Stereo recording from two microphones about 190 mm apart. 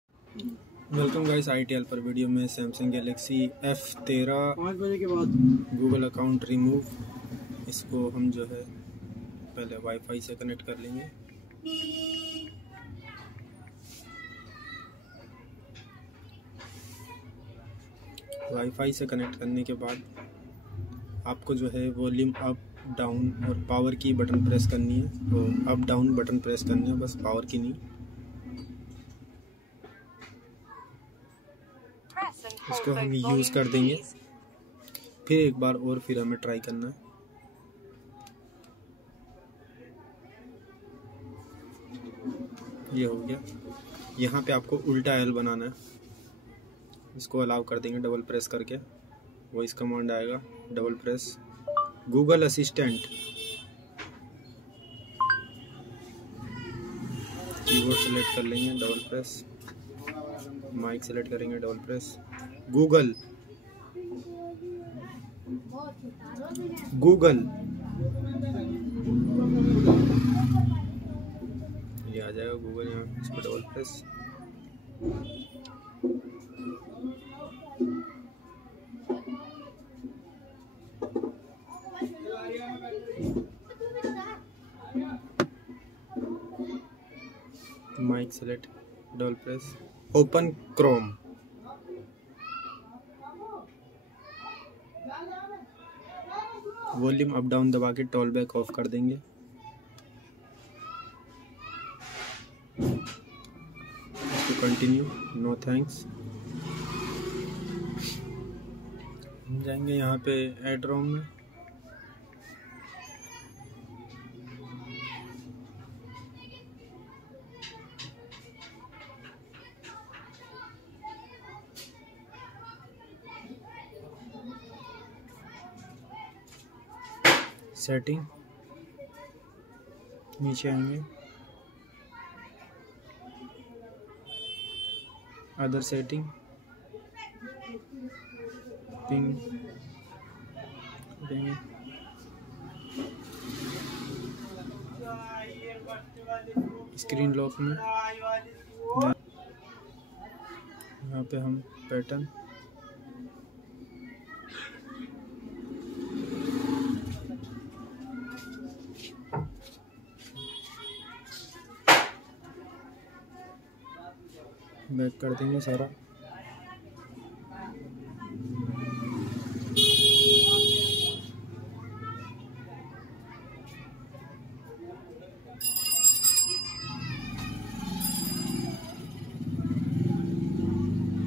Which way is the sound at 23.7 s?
45° right (ahead or behind).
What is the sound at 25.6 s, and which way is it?
A man's voice, 50° right (ahead or behind).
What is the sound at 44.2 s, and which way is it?
A man's voice, 50° right (ahead or behind).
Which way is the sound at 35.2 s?
55° right (ahead or behind).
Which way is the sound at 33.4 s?
50° right (ahead or behind).